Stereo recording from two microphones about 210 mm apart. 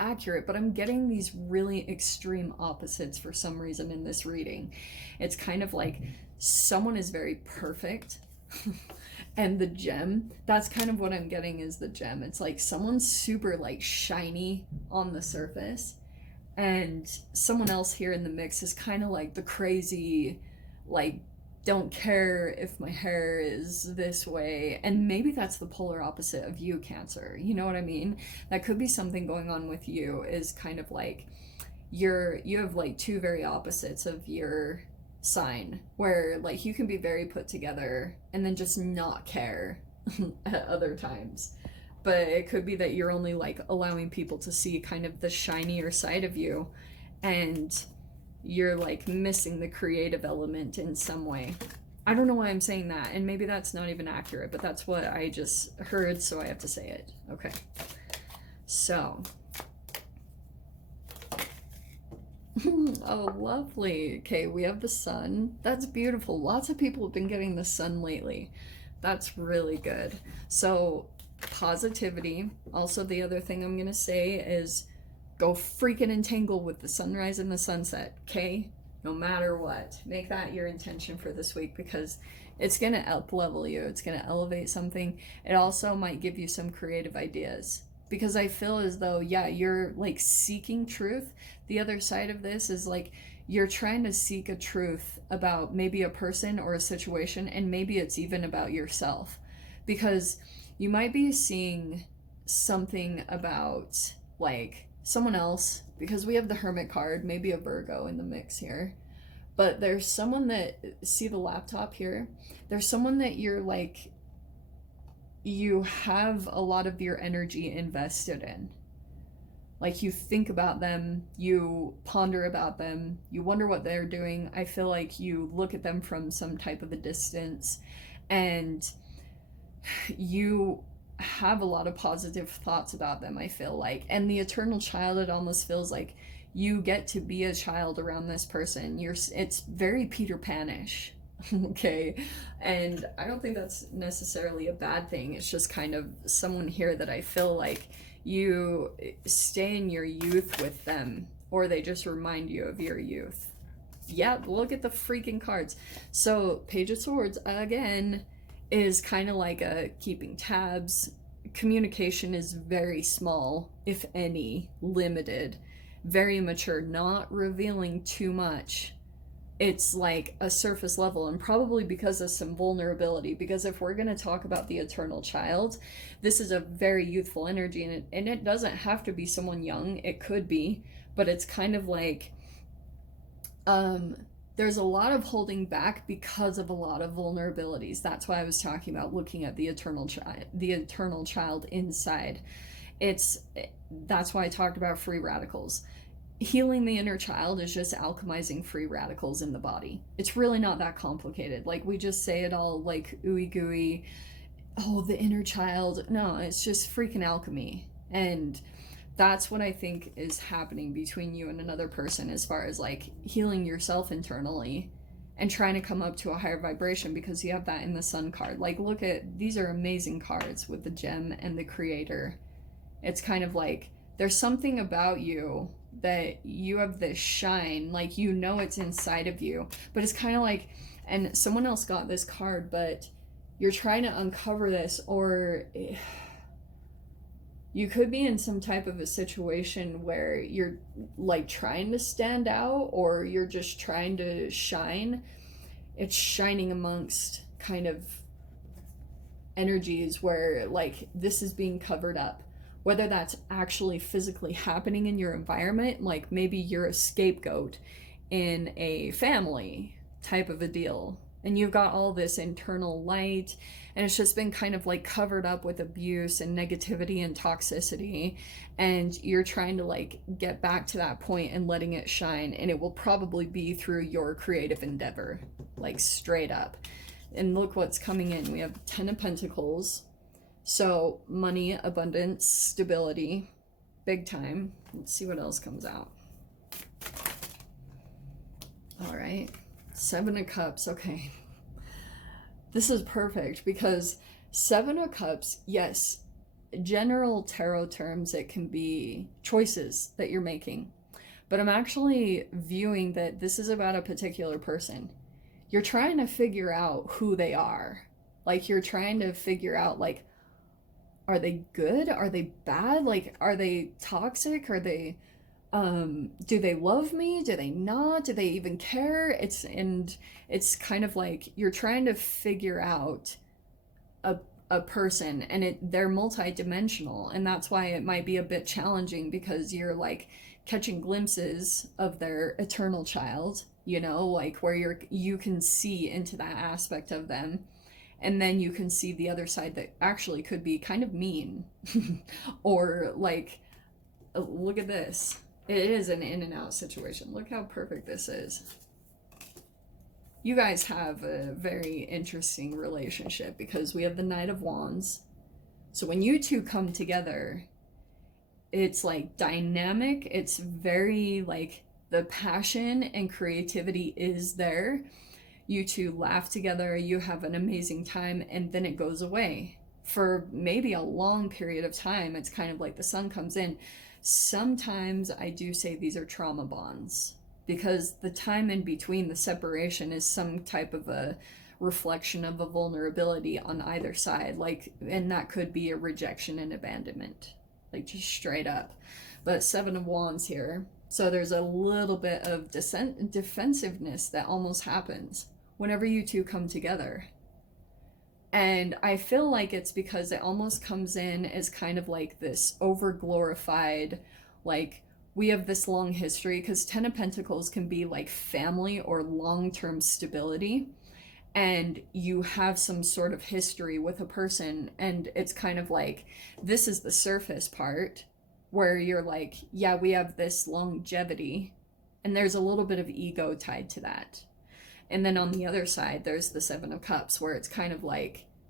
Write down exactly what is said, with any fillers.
accurate, but I'm getting these really extreme opposites for some reason in this reading. It's kind of like someone is very perfect and the gem, that's kind of what I'm getting is the gem. It's like someone's super like shiny on the surface, and someone else here in the mix is kind of like the crazy, like, don't care if my hair is this way. And maybe that's the polar opposite of you, Cancer. You know what I mean? That could be something going on with you, is kind of like you're you have like two very opposites of your sign, where like you can be very put together and then just not care at other times. But it could be that you're only like allowing people to see kind of the shinier side of you, and you're like missing the creative element in some way. I don't know why I'm saying that, and maybe that's not even accurate, but that's what I just heard, so I have to say it. Okay, so oh, lovely. Okay, we have the sun. That's beautiful. Lots of people have been getting the sun lately. That's really good. So positivity. Also, the other thing I'm gonna say is go freaking entangle with the sunrise and the sunset, okay? No matter what. Make that your intention for this week, because it's going to up-level you. It's going to elevate something. It also might give you some creative ideas, because I feel as though, yeah, you're like seeking truth. The other side of this is like you're trying to seek a truth about maybe a person or a situation, and maybe it's even about yourself, because you might be seeing something about like someone else, because we have the Hermit card, maybe a Virgo in the mix here, but there's someone that, see the laptop here, there's someone that you're like, you have a lot of your energy invested in. Like you think about them, you ponder about them, you wonder what they're doing. I feel like you look at them from some type of a distance, and you have a lot of positive thoughts about them, I feel like. And the eternal child, it almost feels like you get to be a child around this person. You're, it's very Peter Pan-ish, okay? And I don't think that's necessarily a bad thing. It's just kind of someone here that I feel like you stay in your youth with them, or they just remind you of your youth. Yeah, look at the freaking cards. So Page of Swords, again, is kind of like a keeping tabs. Communication is very small, if any, limited, very mature, not revealing too much. It's like a surface level, and probably because of some vulnerability, because if we're going to talk about the eternal child, this is a very youthful energy, and it, and it doesn't have to be someone young. It could be, but it's kind of like um there's a lot of holding back because of a lot of vulnerabilities. That's why I was talking about looking at the eternal child, the eternal child inside. It's, that's why I talked about free radicals. Healing the inner child is just alchemizing free radicals in the body. It's really not that complicated. Like we just say it all like ooey gooey. Oh, the inner child. No, it's just freaking alchemy. And that's what I think is happening between you and another person, as far as like healing yourself internally and trying to come up to a higher vibration, because you have that in the sun card. Like, look at, these are amazing cards with the gem and the creator. it's kind of like there's something about you that you have this shine, like, you know, it's inside of you, but it's kind of like, and someone else got this card, but you're trying to uncover this, or you could be in some type of a situation where you're like trying to stand out, or you're just trying to shine. It's shining amongst kind of energies where like this is being covered up, whether that's actually physically happening in your environment, like maybe you're a scapegoat in a family type of a deal, and you've got all this internal light, and it's just been kind of like covered up with abuse and negativity and toxicity, and you're trying to like get back to that point and letting it shine, and it will probably be through your creative endeavor, like straight up. And look what's coming in. We have Ten of Pentacles. So money, abundance, stability, big time. Let's see what else comes out. All right. Seven of Cups. Okay. This is perfect because Seven of Cups, yes, general tarot terms, it can be choices that you're making. But I'm actually viewing that this is about a particular person. You're trying to figure out who they are. Like, you're trying to figure out, like, are they good? Are they bad? Like, are they toxic? Are they, um, do they love me? Do they not? Do they even care? It's, and it's kind of like, you're trying to figure out a, a person, and it, they're multi-dimensional. And that's why it might be a bit challenging, because you're like catching glimpses of their eternal child, you know, like where you're, you can see into that aspect of them. And then you can see the other side that actually could be kind of mean. Or like, look at this. It is an in and out situation. Look how perfect this is. You guys have a very interesting relationship, because we have the Knight of Wands. So when you two come together, it's like dynamic. It's very like the passion and creativity is there. You two laugh together, you have an amazing time, and then it goes away for maybe a long period of time. It's kind of like the sun comes in. Sometimes I do say these are trauma bonds, because the time in between the separation is some type of a reflection of a vulnerability on either side. Like, and that could be a rejection and abandonment, like just straight up. But Seven of Wands here. So there's a little bit of dissent, defensiveness that almost happens whenever you two come together. And I feel like it's because it almost comes in as kind of like this over-glorified, like, we have this long history, because Ten of Pentacles can be like family or long-term stability, and you have some sort of history with a person, and it's kind of like, this is the surface part, where you're like, yeah, we have this longevity, and there's a little bit of ego tied to that. And then on the other side, there's the Seven of Cups, where it's kind of like,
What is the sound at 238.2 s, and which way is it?
Speech, 35° right (ahead or behind).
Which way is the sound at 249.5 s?
35° right (ahead or behind).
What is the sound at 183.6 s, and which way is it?
Speech, 45° right (ahead or behind).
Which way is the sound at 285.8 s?
50° right (ahead or behind).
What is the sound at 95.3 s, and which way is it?
Speech, 45° right (ahead or behind).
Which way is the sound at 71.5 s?
50° right (ahead or behind).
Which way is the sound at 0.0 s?
50° right (ahead or behind).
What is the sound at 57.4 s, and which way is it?
Speech, centre (ahead or behind).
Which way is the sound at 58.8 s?
50° right (ahead or behind).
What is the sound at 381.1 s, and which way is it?
Speech, 50° right (ahead or behind).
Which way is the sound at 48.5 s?
50° right (ahead or behind).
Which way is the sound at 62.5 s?
50° right (ahead or behind).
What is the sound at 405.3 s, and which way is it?
A woman's voice, 45° right (ahead or behind).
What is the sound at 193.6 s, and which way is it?
Speech, 45° right (ahead or behind).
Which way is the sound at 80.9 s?
50° right (ahead or behind).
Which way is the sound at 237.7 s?
35° right (ahead or behind).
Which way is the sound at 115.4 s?
40° right (ahead or behind).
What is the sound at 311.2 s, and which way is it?
A woman's voice, 45° right (ahead or behind).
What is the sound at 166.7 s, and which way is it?
Speech, 45° right (ahead or behind).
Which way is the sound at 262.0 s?
45° right (ahead or behind).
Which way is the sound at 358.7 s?
45° right (ahead or behind).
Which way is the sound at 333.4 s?
45° right (ahead or behind).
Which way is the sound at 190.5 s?
45° right (ahead or behind).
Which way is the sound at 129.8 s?
45° right (ahead or behind).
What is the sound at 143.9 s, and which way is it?
Speech, 55° right (ahead or behind).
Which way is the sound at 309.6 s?
40° right (ahead or behind).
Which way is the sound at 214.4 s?
45° right (ahead or behind).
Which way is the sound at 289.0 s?
50° right (ahead or behind).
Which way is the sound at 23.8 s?
45° right (ahead or behind).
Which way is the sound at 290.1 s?
50° right (ahead or behind).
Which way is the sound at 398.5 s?
50° right (ahead or behind).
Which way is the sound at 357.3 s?
45° right (ahead or behind).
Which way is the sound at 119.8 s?
45° right (ahead or behind).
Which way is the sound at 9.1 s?
45° right (ahead or behind).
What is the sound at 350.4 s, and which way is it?
Speech, 50° right (ahead or behind).